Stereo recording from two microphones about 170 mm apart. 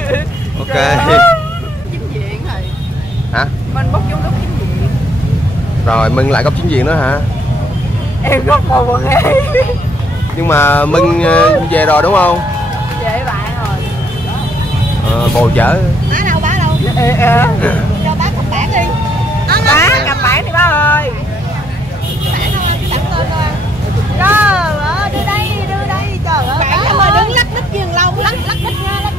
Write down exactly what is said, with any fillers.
Ok. Chính diện thầy. Hả? Mình bóc vô góc chính diện. Rồi Mừng lại góc chính diện nữa hả? Em rất mong Mừng ấy. Nhưng mà Mừng về rồi đúng không? Về bạn rồi. Ờ, bồ chở. Bá đâu, bá đâu? Ê, ê. Cho bá cặp bản đi. Bá cặp bản đi bá ơi. Bản thôi, cái bản tên thôi. Trời ơi, đưa đây, đưa đây, trời ơi. Bạn ơi, đứng lắc đít giường lâu, lắc lắc đít nha.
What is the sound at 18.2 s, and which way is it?
Vehicle, 45° right (ahead or behind).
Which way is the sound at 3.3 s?
10° left (ahead or behind).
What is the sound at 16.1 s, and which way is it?
Vehicle, 50° right (ahead or behind).